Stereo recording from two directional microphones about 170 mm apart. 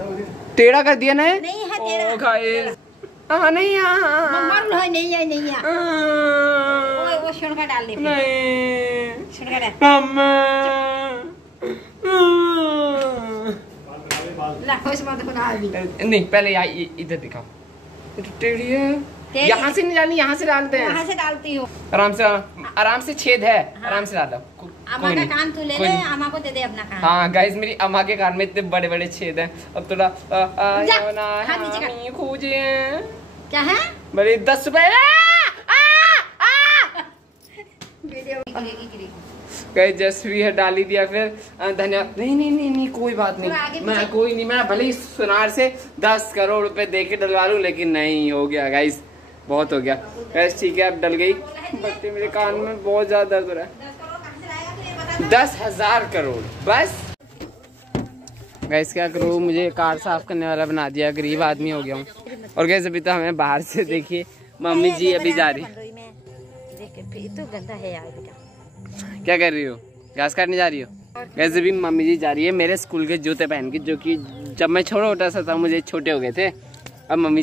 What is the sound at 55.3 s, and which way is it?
Speech, 5° right (ahead or behind).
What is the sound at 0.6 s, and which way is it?
A woman's voice, 5° left (ahead or behind).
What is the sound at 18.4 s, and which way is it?
A woman's voice, 5° right (ahead or behind).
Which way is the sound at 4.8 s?
35° left (ahead or behind).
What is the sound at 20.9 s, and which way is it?
A woman's voice, 30° left (ahead or behind).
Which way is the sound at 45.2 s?
10° right (ahead or behind).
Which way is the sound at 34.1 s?
10° right (ahead or behind).